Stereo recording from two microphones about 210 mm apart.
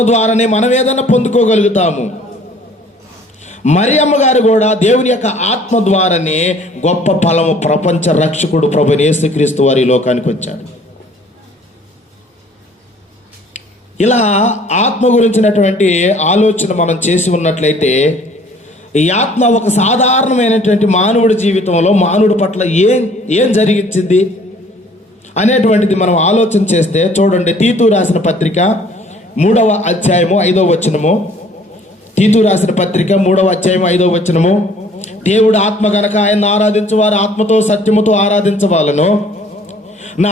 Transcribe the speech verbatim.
ద్వారానే మనం ఏదైనా పొందుకోగలుగుతాము. మరియమ్మ గారు కూడా దేవుని యొక్క ఆత్మ ద్వారానే గొప్ప ఫలము ప్రపంచ రక్షకుడు ప్రభువైన యేసుక్రీస్తు వారి లోకానికి వచ్చాడు. ఇలా ఆత్మ గురించినటువంటి ఆలోచన మనం చేసి ఉన్నట్లయితే ఈ ఆత్మ ఒక సాధారణమైనటువంటి మానవుడి జీవితంలో మానవుడి పట్ల ఏం ఏం జరిగించింది అనేటువంటిది మనం ఆలోచన చేస్తే చూడండి, తీతు రాసిన పత్రిక మూడవ అధ్యాయము ఐదవ వచనము. తీతు రాసిన పత్రిక మూడవ అధ్యాయం ఐదవ వచనము. దేవుడు ఆత్మ గనక ఆయన ఆరాధించువారు ఆత్మతో సత్యముతో ఆరాధించవాలను.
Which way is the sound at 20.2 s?
35° left (ahead or behind).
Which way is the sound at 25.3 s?
35° left (ahead or behind).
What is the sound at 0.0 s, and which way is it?
A man's voice, 35° left (ahead or behind).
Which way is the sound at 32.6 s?
35° left (ahead or behind).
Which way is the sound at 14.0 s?
30° left (ahead or behind).